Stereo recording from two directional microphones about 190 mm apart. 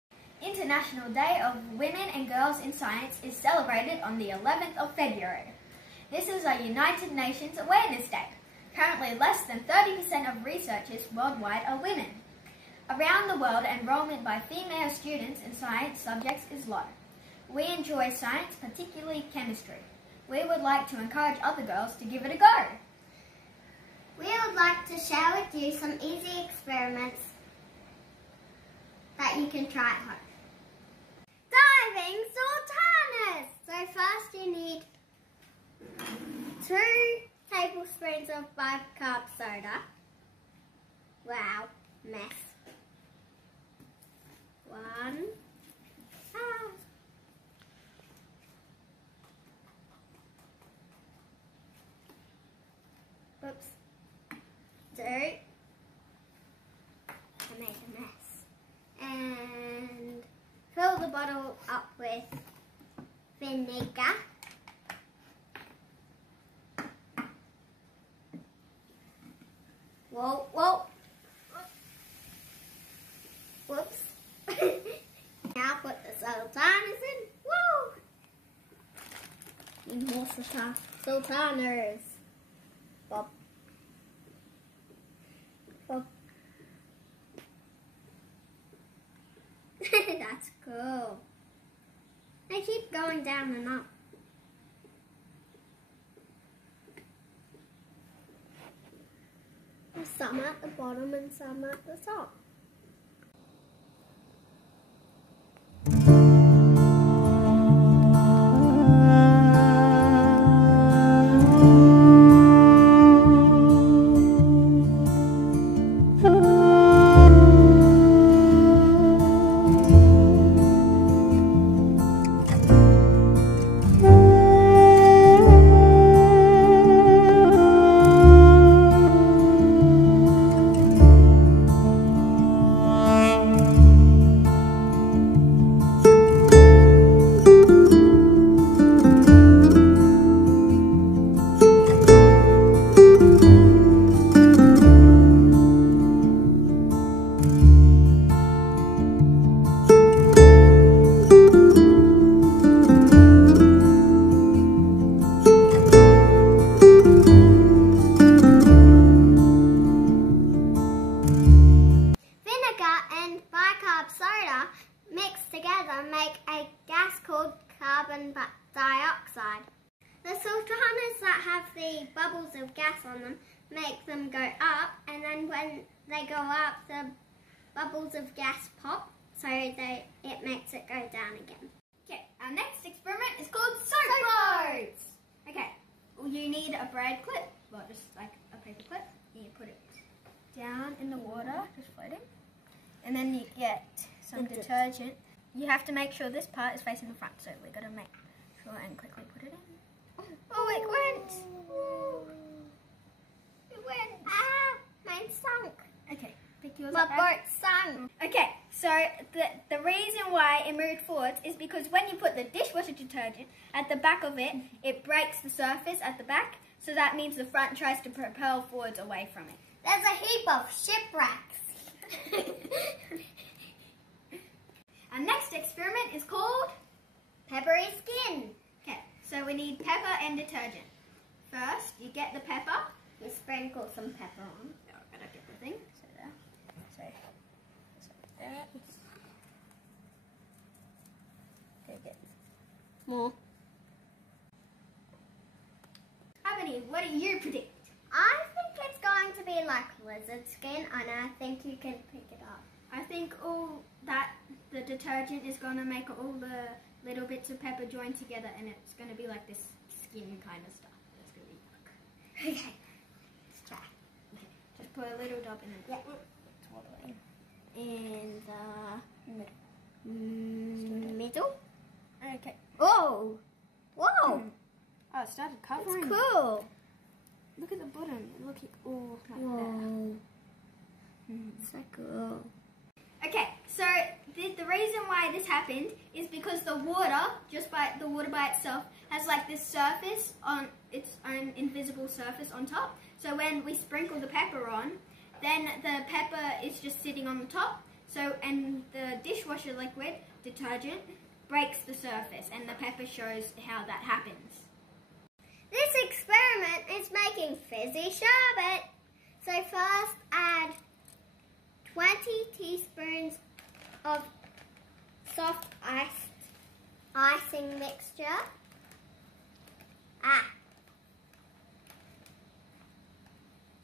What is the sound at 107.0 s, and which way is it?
Music, centre (ahead or behind).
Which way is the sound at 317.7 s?
10° left (ahead or behind).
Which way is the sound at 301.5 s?
5° right (ahead or behind).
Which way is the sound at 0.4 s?
5° right (ahead or behind).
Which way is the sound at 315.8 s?
5° left (ahead or behind).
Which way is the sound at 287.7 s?
Centre (ahead or behind).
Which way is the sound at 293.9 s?
5° right (ahead or behind).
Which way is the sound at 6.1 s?
5° right (ahead or behind).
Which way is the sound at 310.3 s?
5° left (ahead or behind).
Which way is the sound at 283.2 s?
5° right (ahead or behind).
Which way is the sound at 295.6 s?
5° right (ahead or behind).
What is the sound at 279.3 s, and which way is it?
A woman's voice, centre (ahead or behind).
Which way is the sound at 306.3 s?
Centre (ahead or behind).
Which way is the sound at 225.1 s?
5° right (ahead or behind).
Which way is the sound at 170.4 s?
5° left (ahead or behind).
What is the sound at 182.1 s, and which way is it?
A child's voice, 10° right (ahead or behind).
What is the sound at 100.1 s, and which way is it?
A woman's voice, 5° left (ahead or behind).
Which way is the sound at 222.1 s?
25° left (ahead or behind).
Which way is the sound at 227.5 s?
10° left (ahead or behind).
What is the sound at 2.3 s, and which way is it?
A woman's voice, 5° right (ahead or behind).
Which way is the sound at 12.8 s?
5° right (ahead or behind).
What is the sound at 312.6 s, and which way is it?
Child singing, 5° left (ahead or behind).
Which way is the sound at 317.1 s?
15° left (ahead or behind).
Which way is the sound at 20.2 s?
5° right (ahead or behind).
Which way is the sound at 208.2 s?
5° right (ahead or behind).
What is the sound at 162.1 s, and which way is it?
Music, centre (ahead or behind).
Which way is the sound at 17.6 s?
Centre (ahead or behind).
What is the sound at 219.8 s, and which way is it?
A child's voice, 10° left (ahead or behind).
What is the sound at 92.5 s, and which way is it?
A woman's voice, 10° left (ahead or behind).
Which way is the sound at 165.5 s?
5° right (ahead or behind).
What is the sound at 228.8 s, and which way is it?
A woman's voice, 5° right (ahead or behind).